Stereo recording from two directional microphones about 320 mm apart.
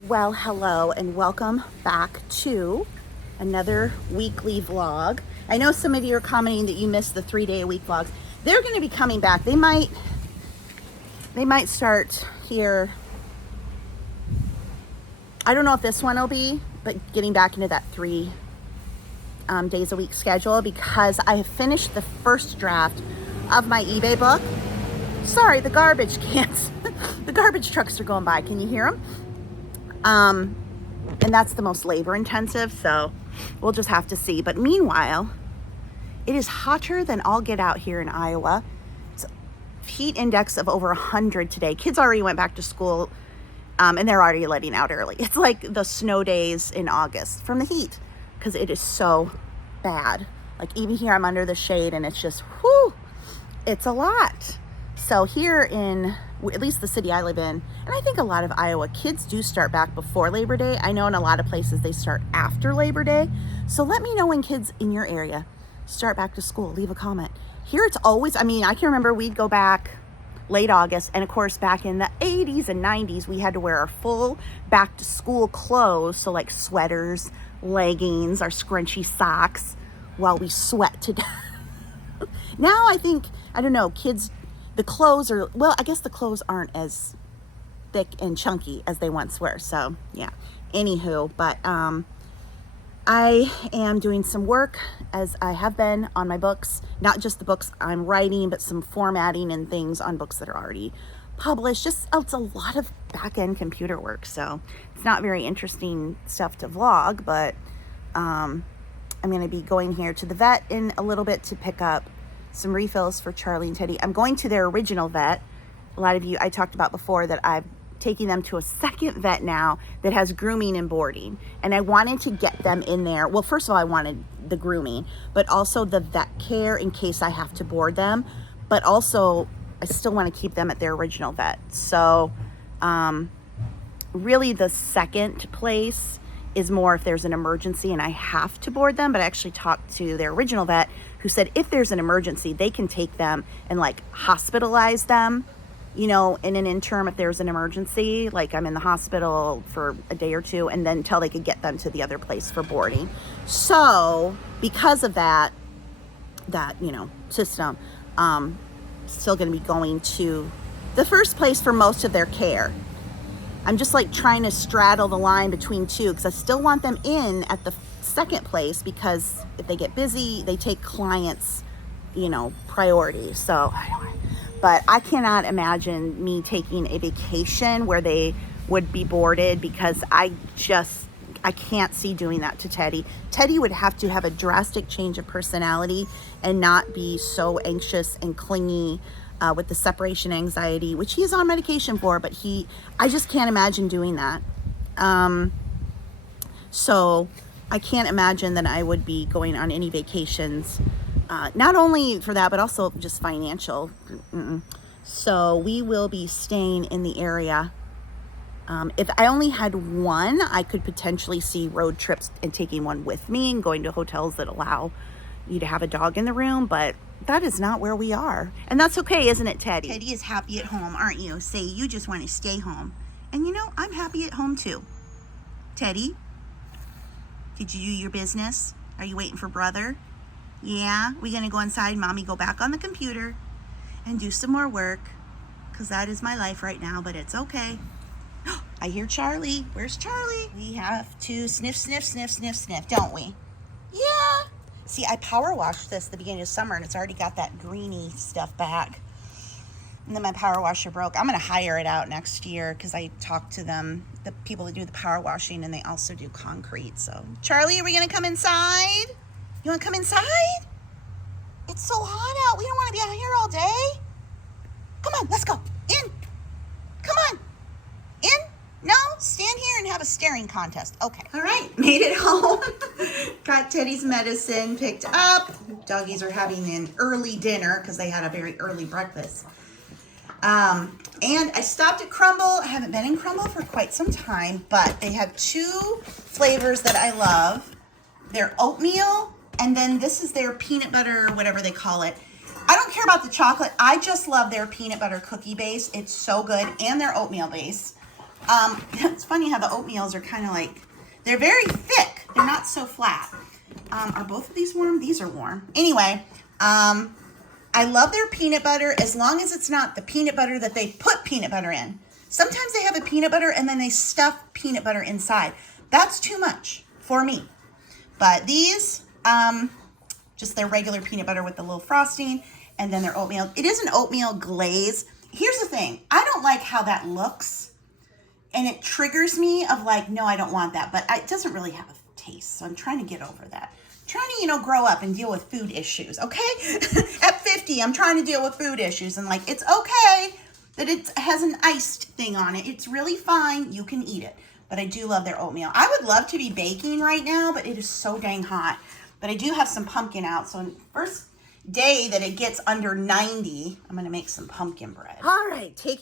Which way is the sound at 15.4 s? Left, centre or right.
Centre.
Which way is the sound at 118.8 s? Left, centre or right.
Centre.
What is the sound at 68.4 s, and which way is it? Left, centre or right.
A woman's voice, centre.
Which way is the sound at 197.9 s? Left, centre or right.
Centre.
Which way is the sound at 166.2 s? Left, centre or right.
Centre.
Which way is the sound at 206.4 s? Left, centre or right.
Centre.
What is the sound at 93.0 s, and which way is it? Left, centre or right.
Speech, centre.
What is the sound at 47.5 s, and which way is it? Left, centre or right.
A woman's voice, centre.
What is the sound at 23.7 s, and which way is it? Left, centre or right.
Speech, centre.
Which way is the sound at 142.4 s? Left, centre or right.
Centre.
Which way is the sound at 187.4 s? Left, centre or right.
Centre.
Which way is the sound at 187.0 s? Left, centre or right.
Centre.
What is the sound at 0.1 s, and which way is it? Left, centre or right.
A woman's voice, centre.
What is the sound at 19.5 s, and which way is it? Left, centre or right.
A woman's voice, centre.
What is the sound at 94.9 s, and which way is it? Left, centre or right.
Speech, centre.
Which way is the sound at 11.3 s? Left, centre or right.
Centre.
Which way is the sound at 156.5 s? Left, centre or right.
Centre.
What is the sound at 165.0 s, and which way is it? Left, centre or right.
Speech, centre.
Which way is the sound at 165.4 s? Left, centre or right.
Centre.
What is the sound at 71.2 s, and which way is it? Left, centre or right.
A woman's voice, centre.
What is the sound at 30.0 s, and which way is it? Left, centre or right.
Speech, centre.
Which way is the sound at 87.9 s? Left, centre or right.
Centre.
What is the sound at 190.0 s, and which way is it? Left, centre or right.
Speech, centre.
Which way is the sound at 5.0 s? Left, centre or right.
Centre.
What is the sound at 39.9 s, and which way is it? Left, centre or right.
Speech, centre.